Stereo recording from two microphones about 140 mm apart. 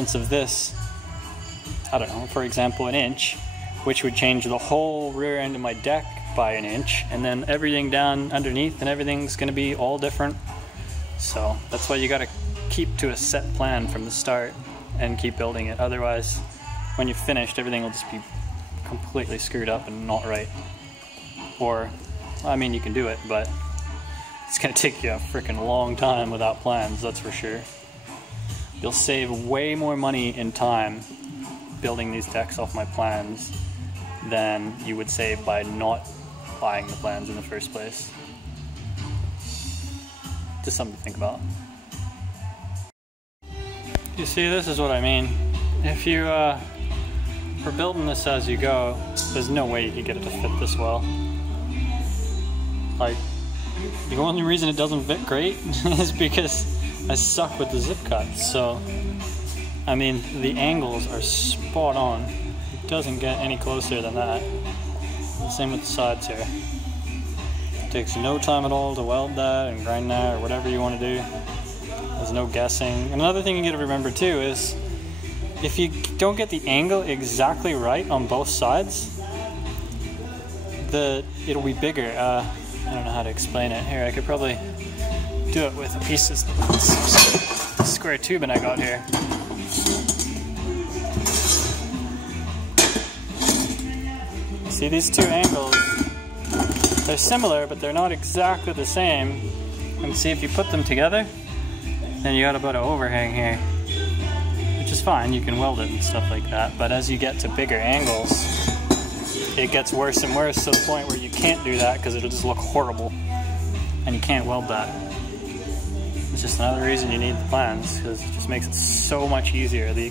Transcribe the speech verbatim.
of this, I don't know, for example, an inch, which would change the whole rear end of my deck by an inch, and then everything down underneath and everything's going to be all different. So that's why you got to keep to a set plan from the start and keep building it. Otherwise, when you're finished, everything will just be completely screwed up and not right. Or, I mean, you can do it, but it's going to take you a freaking long time without plans, that's for sure. You'll save way more money in time building these decks off my plans than you would save by not buying the plans in the first place. Just something to think about. You see, this is what I mean. If you uh, were building this as you go, there's no way you could get it to fit this well. Like, the only reason it doesn't fit great is because I suck with the zip cuts. So, I mean, the angles are spot on. It doesn't get any closer than that. Same with the sides here. It takes no time at all to weld that and grind that or whatever you want to do. There's no guessing. And another thing you got to remember too is if you don't get the angle exactly right on both sides, the it'll be bigger. Uh, I don't know how to explain it. Here, I could probably do it with a piece of square tubing I got here. See, these two angles, they're similar, but they're not exactly the same. And see, if you put them together, then you got about an overhang here, which is fine. You can weld it and stuff like that. But as you get to bigger angles, it gets worse and worse to the point where you can't do that because it'll just look horrible, and you can't weld that. It's just another reason you need the plans, because it just makes it so much easier. The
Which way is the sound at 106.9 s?
20° left (ahead or behind).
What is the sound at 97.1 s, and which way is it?
Speech, 15° left (ahead or behind).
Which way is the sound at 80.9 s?
5° left (ahead or behind).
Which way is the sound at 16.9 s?
20° left (ahead or behind).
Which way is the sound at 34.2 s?
10° left (ahead or behind).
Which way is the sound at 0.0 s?
5° left (ahead or behind).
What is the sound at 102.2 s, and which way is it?
Speech, 15° left (ahead or behind).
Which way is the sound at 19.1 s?
10° left (ahead or behind).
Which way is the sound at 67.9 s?
5° left (ahead or behind).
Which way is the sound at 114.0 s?
15° left (ahead or behind).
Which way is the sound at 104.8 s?
10° left (ahead or behind).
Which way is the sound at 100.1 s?
5° left (ahead or behind).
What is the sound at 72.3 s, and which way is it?
Speech, 5° left (ahead or behind).